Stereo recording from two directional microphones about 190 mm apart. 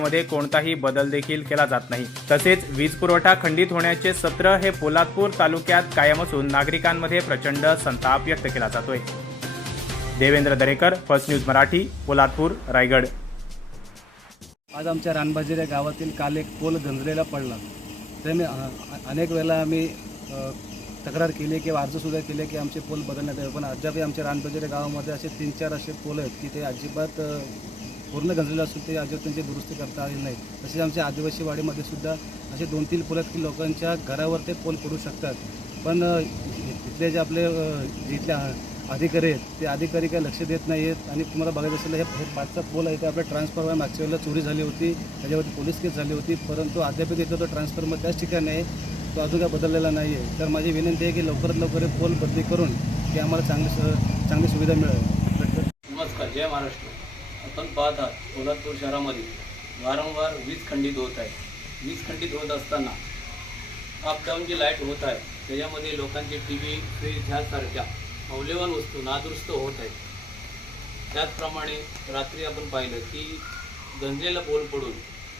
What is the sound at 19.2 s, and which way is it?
Speech, 15° right (ahead or behind).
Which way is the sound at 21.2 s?
10° right (ahead or behind).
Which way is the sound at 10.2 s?
15° left (ahead or behind).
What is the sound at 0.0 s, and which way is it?
Speech, 5° left (ahead or behind).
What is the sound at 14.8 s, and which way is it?
Speech, 10° right (ahead or behind).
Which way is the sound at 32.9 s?
10° right (ahead or behind).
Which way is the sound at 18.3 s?
15° right (ahead or behind).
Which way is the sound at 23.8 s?
10° right (ahead or behind).